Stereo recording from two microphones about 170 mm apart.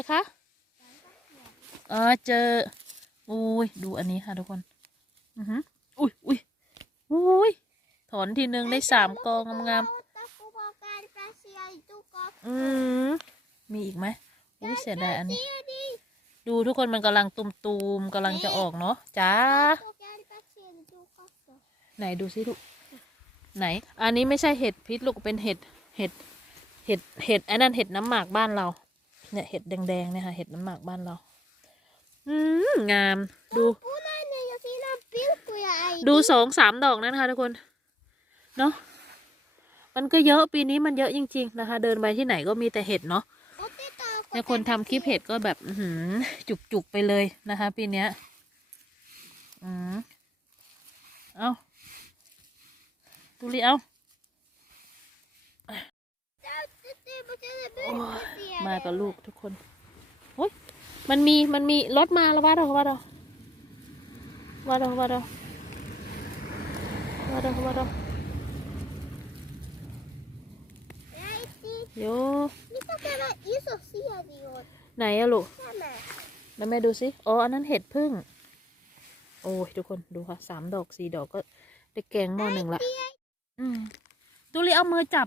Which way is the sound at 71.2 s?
55° left (ahead or behind).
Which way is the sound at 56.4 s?
55° left (ahead or behind).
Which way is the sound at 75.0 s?
10° left (ahead or behind).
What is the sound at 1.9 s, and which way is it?
Speech, 10° left (ahead or behind).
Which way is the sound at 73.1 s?
70° left (ahead or behind).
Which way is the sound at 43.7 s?
40° left (ahead or behind).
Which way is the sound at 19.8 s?
55° left (ahead or behind).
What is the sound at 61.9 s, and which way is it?
Speech, 25° left (ahead or behind).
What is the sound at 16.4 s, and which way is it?
Speech, centre (ahead or behind).